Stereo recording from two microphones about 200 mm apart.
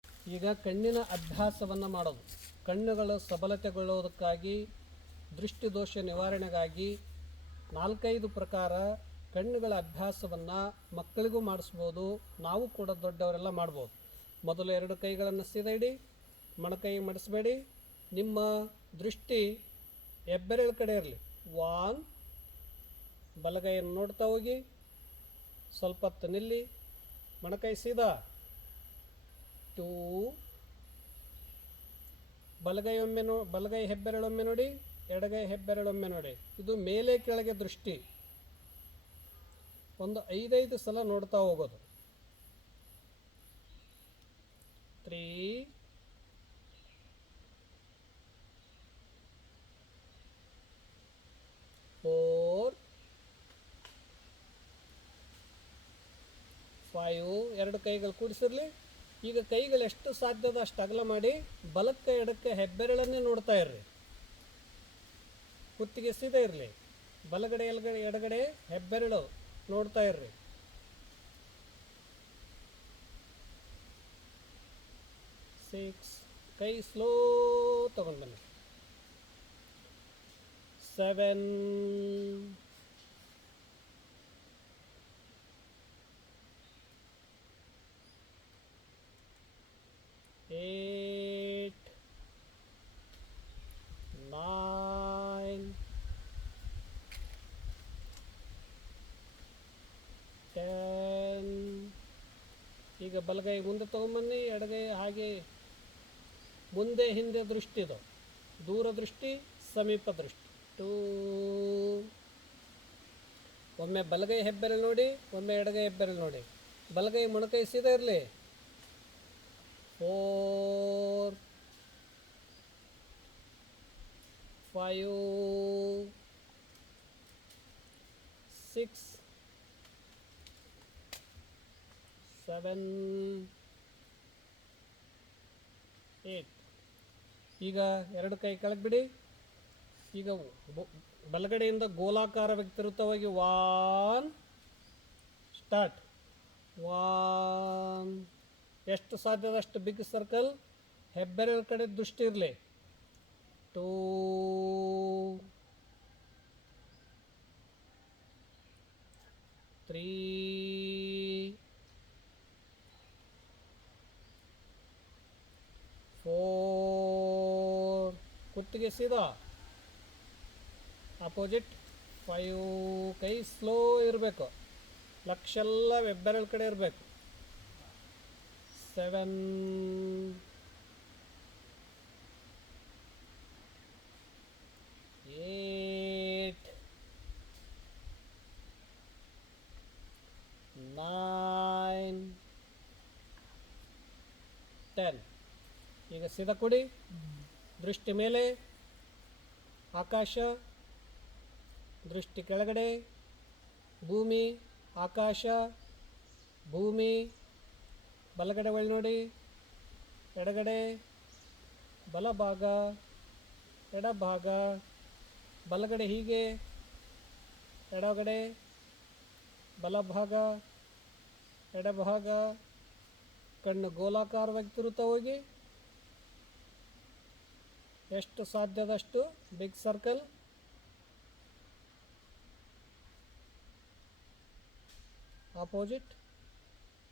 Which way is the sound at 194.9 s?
30° right (ahead or behind).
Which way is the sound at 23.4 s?
30° right (ahead or behind).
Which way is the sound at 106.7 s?
30° right (ahead or behind).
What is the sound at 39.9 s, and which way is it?
A man's voice, 30° right (ahead or behind).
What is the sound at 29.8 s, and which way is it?
A man's voice, 30° right (ahead or behind).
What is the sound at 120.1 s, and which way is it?
Mantra, 30° right (ahead or behind).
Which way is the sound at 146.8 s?
35° right (ahead or behind).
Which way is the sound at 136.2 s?
30° right (ahead or behind).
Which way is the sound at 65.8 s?
30° right (ahead or behind).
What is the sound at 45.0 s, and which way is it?
Speech, 30° right (ahead or behind).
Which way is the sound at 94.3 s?
35° right (ahead or behind).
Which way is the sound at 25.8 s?
30° right (ahead or behind).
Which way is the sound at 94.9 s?
35° right (ahead or behind).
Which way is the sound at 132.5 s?
35° right (ahead or behind).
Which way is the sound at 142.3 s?
35° right (ahead or behind).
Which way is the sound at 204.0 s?
30° right (ahead or behind).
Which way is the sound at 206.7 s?
30° right (ahead or behind).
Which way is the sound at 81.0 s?
35° right (ahead or behind).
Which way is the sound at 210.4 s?
30° right (ahead or behind).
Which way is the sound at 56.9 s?
30° right (ahead or behind).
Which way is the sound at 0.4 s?
30° right (ahead or behind).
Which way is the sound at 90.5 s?
30° right (ahead or behind).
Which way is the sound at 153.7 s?
30° right (ahead or behind).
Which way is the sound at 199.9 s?
30° right (ahead or behind).